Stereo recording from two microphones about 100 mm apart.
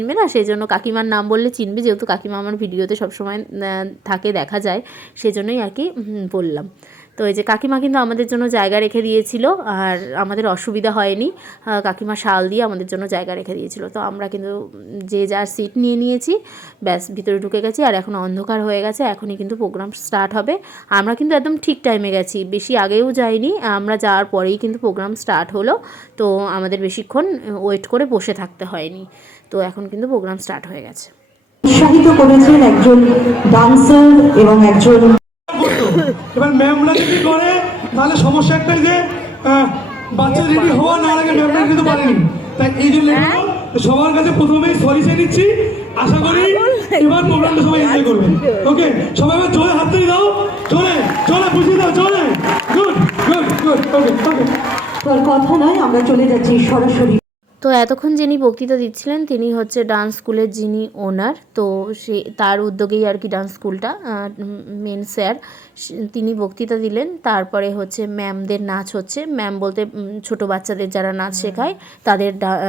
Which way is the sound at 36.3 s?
50° left (ahead or behind).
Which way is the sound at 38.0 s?
50° left (ahead or behind).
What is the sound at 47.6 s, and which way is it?
A man's voice, 80° left.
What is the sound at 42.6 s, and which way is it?
A man's voice, 65° left (ahead or behind).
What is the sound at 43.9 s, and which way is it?
A man's voice, 80° left.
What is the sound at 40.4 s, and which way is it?
A man's voice, 50° left (ahead or behind).